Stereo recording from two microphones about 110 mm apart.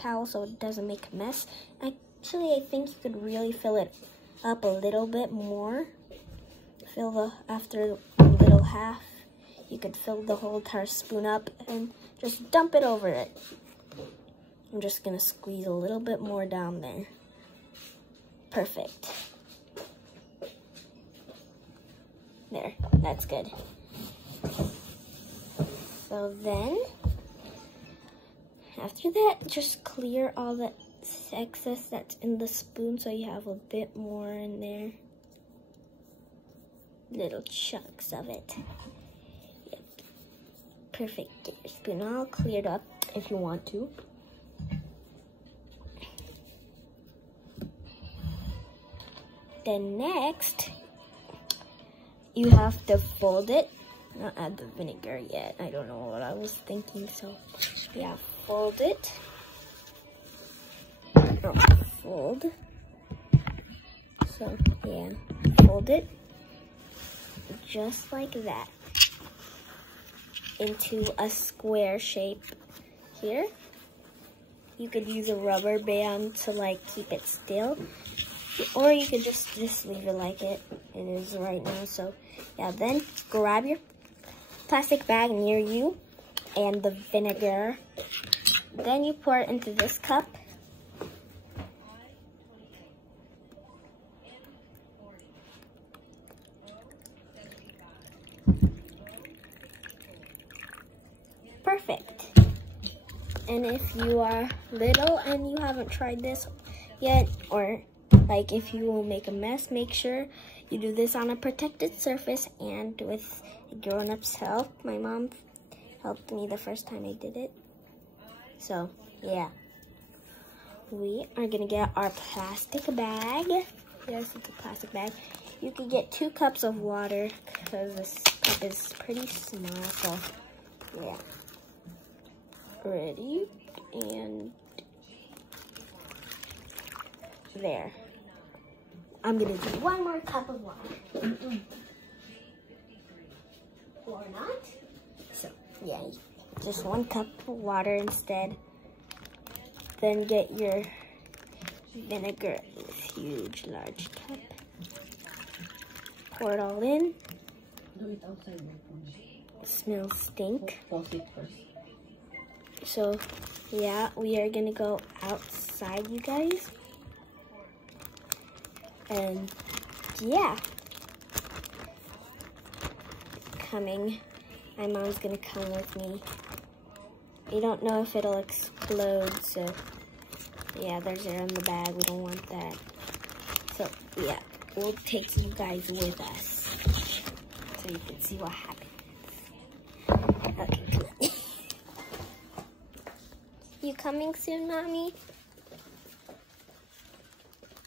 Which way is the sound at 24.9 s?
60° right (ahead or behind).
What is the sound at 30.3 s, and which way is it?
Speech, 15° left (ahead or behind).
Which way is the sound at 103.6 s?
20° right (ahead or behind).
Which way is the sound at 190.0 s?
20° left (ahead or behind).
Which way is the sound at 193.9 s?
5° left (ahead or behind).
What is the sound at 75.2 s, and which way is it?
Speech, 15° left (ahead or behind).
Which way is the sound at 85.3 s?
20° left (ahead or behind).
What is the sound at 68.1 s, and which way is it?
Speech, 5° left (ahead or behind).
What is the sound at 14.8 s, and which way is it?
A woman's voice, centre (ahead or behind).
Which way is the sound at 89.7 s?
20° right (ahead or behind).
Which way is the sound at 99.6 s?
20° right (ahead or behind).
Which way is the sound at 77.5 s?
10° left (ahead or behind).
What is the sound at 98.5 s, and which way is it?
Water, 35° left (ahead or behind).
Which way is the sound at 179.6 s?
15° left (ahead or behind).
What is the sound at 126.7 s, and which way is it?
Speech, 5° left (ahead or behind).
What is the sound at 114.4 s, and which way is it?
Speech, 20° right (ahead or behind).